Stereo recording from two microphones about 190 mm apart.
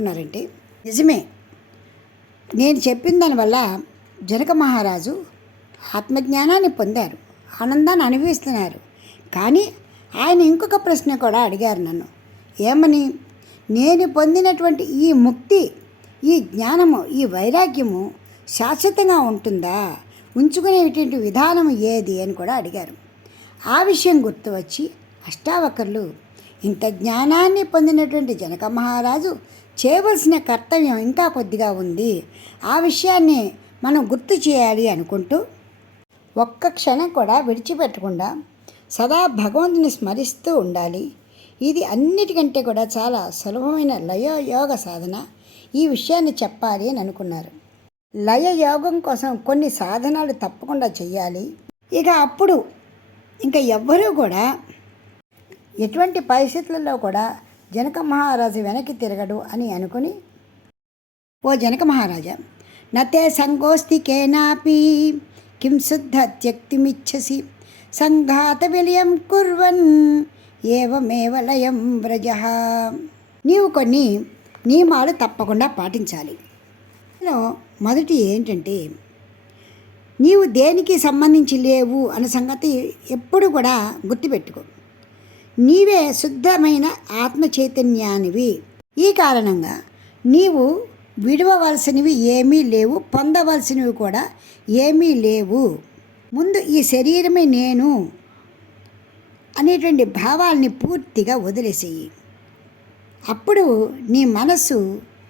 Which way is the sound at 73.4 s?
25° left (ahead or behind).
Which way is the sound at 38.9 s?
35° left (ahead or behind).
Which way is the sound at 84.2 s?
30° left (ahead or behind).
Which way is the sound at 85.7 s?
30° left (ahead or behind).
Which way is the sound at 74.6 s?
25° left (ahead or behind).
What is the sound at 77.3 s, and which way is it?
Speech, 40° left (ahead or behind).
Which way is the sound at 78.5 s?
30° left (ahead or behind).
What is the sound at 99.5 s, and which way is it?
A woman's voice, 40° left (ahead or behind).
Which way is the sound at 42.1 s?
30° left (ahead or behind).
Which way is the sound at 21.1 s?
20° left (ahead or behind).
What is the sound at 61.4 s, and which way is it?
A woman's voice, 30° left (ahead or behind).